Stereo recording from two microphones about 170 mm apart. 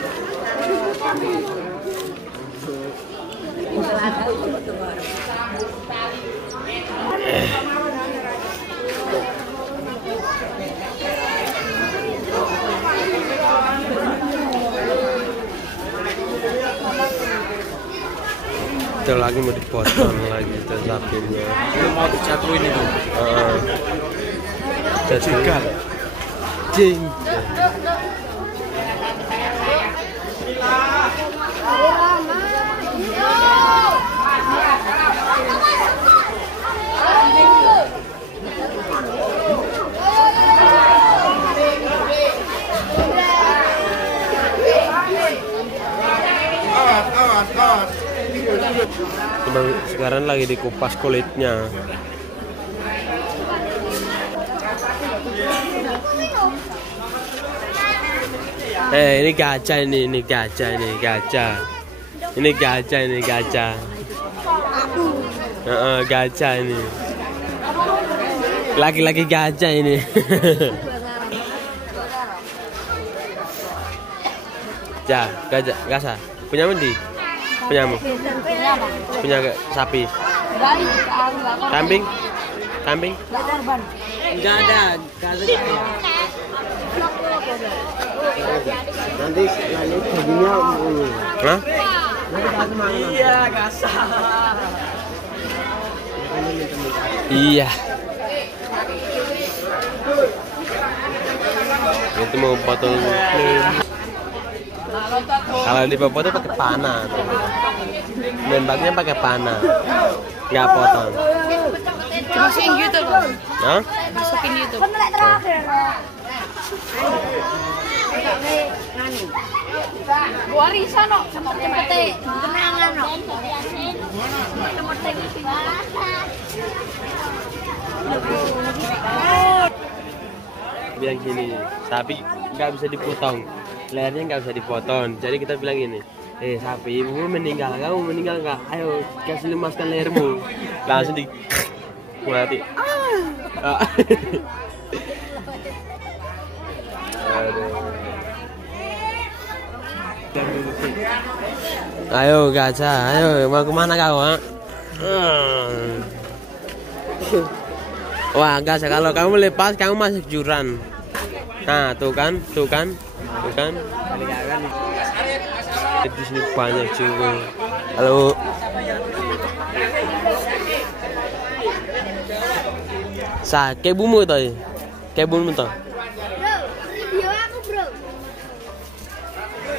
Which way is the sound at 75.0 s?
10° left (ahead or behind).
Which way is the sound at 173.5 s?
15° left (ahead or behind).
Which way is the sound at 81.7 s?
10° left (ahead or behind).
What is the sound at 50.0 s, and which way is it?
A man's voice, 5° left (ahead or behind).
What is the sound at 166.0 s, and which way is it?
Speech, 5° left (ahead or behind).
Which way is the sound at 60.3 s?
10° left (ahead or behind).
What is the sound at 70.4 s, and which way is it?
Speech, 25° left (ahead or behind).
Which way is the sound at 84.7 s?
90° left.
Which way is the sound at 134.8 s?
5° left (ahead or behind).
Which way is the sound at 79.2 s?
10° left (ahead or behind).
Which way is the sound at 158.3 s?
20° left (ahead or behind).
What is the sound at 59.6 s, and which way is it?
Speech, 25° left (ahead or behind).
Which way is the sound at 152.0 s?
15° left (ahead or behind).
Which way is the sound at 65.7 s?
5° left (ahead or behind).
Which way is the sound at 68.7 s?
10° left (ahead or behind).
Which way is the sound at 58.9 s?
10° left (ahead or behind).